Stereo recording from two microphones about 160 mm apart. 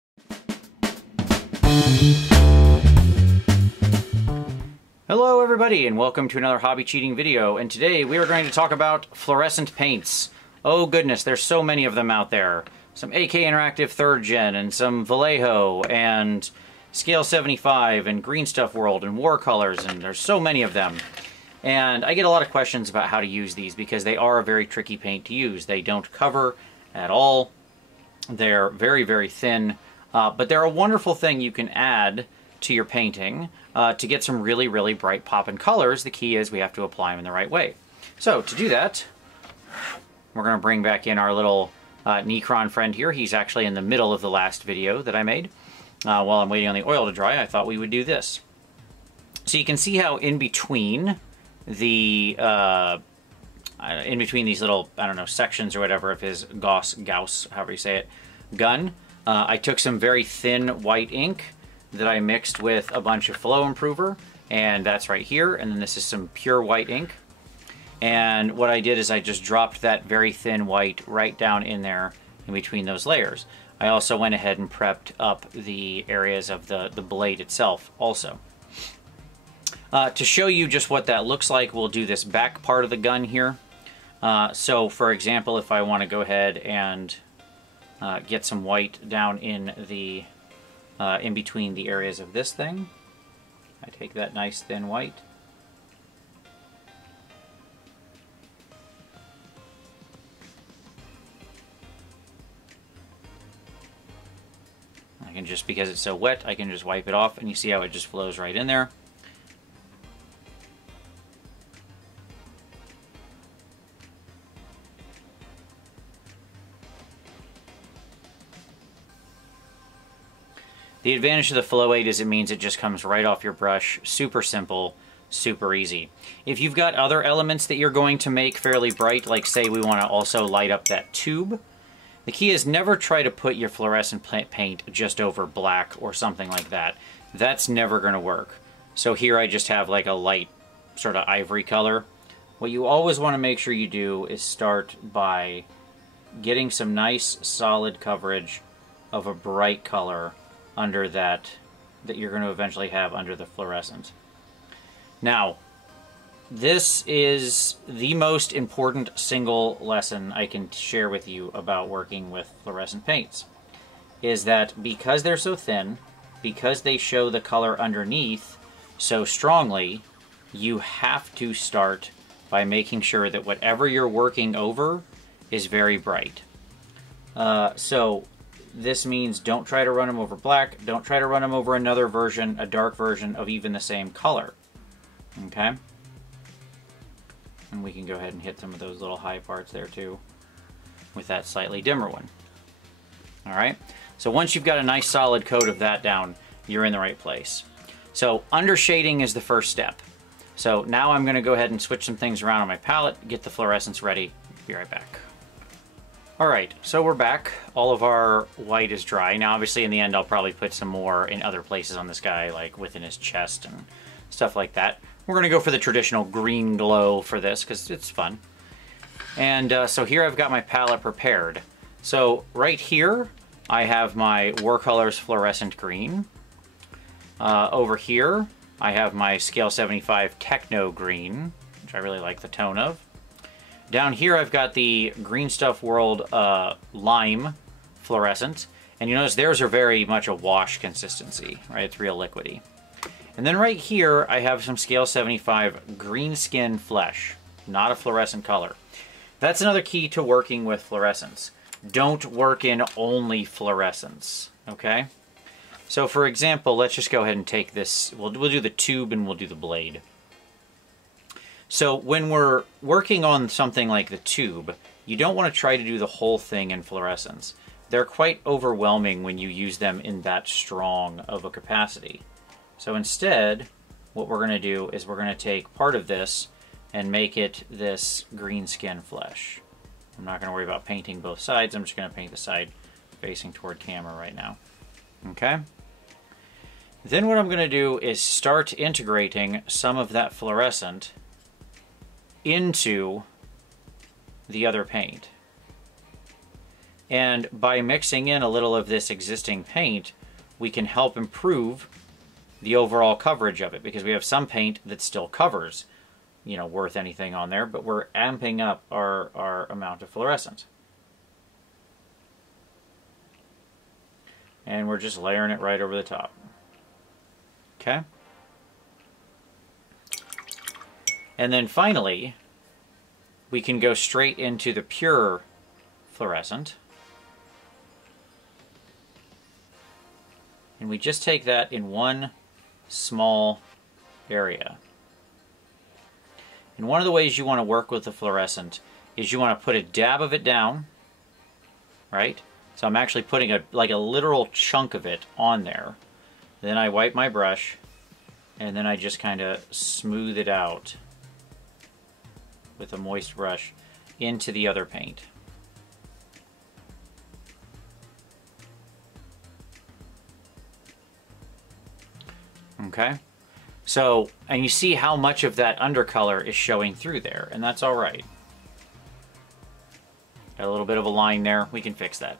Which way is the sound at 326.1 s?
25° right (ahead or behind).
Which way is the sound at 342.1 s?
25° right (ahead or behind).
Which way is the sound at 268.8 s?
25° right (ahead or behind).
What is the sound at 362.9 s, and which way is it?
Speech, 25° right (ahead or behind).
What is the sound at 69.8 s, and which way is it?
Speech, 25° right (ahead or behind).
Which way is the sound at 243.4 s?
20° right (ahead or behind).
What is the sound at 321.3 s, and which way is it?
Cutlery, 35° right (ahead or behind).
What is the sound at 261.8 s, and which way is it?
Speech, 20° right (ahead or behind).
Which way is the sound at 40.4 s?
25° right (ahead or behind).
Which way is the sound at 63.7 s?
35° right (ahead or behind).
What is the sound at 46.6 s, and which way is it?
Speech, 30° right (ahead or behind).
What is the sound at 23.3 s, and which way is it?
Speech, 20° right (ahead or behind).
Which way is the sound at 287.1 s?
25° right (ahead or behind).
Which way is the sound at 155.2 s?
30° right (ahead or behind).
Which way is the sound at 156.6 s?
30° right (ahead or behind).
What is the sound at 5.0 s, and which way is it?
Speech, 20° right (ahead or behind).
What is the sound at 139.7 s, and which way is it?
Speech, 30° right (ahead or behind).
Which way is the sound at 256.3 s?
20° right (ahead or behind).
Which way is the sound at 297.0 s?
30° right (ahead or behind).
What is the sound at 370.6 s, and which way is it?
Speech, 30° right (ahead or behind).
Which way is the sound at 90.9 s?
25° right (ahead or behind).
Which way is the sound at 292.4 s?
20° right (ahead or behind).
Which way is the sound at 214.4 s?
20° right (ahead or behind).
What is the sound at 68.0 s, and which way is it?
Speech, 25° right (ahead or behind).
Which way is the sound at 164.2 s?
25° right (ahead or behind).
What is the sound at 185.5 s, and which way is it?
Speech, 25° right (ahead or behind).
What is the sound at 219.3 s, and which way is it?
Speech, 25° right (ahead or behind).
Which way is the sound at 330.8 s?
30° right (ahead or behind).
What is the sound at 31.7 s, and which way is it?
Speech, 30° right (ahead or behind).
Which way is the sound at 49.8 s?
20° right (ahead or behind).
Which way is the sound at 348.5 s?
25° right (ahead or behind).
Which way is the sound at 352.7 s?
25° right (ahead or behind).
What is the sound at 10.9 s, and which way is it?
Speech, 20° right (ahead or behind).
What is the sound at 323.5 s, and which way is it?
Speech, 25° right (ahead or behind).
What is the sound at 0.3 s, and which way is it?
Drum, centre (ahead or behind).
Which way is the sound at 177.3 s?
25° right (ahead or behind).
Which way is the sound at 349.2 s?
25° right (ahead or behind).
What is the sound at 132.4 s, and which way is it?
Speech, 30° right (ahead or behind).